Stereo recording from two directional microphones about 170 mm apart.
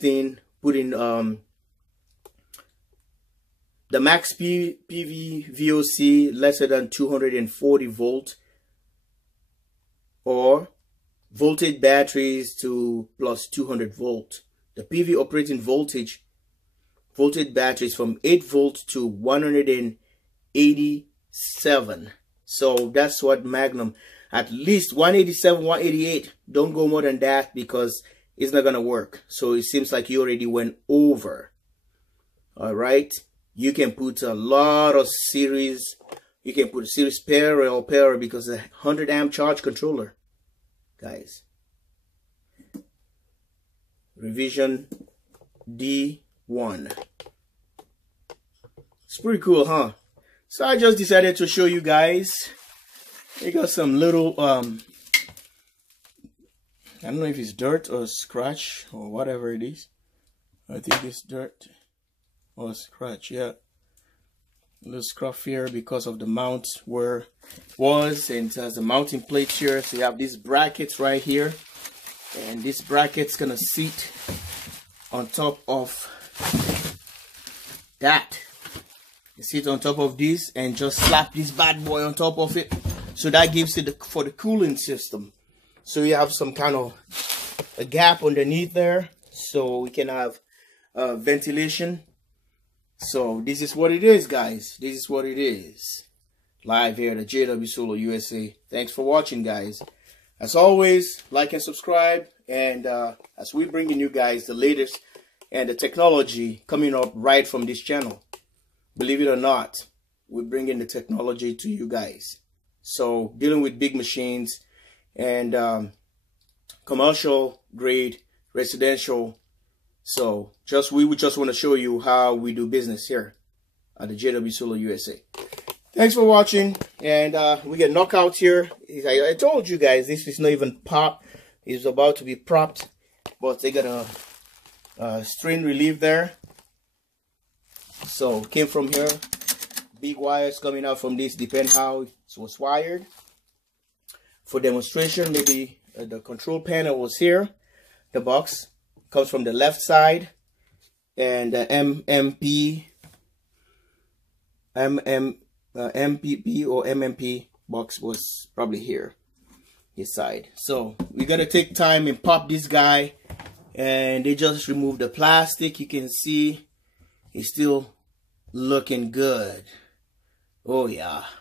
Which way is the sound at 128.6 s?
5° right (ahead or behind).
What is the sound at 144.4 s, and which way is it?
Speech, 20° right (ahead or behind).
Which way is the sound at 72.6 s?
15° right (ahead or behind).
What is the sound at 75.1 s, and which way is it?
Speech, 20° right (ahead or behind).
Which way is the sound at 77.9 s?
15° right (ahead or behind).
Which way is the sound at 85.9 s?
20° right (ahead or behind).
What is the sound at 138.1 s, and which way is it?
Speech, 30° right (ahead or behind).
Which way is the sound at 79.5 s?
5° right (ahead or behind).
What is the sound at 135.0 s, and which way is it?
Speech, 10° right (ahead or behind).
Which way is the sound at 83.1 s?
5° right (ahead or behind).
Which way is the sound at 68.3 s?
10° right (ahead or behind).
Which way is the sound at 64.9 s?
5° right (ahead or behind).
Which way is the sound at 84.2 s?
10° right (ahead or behind).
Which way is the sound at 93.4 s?
20° left (ahead or behind).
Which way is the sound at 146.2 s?
10° right (ahead or behind).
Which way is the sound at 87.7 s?
Centre (ahead or behind).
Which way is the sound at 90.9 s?
15° right (ahead or behind).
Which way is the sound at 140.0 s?
25° right (ahead or behind).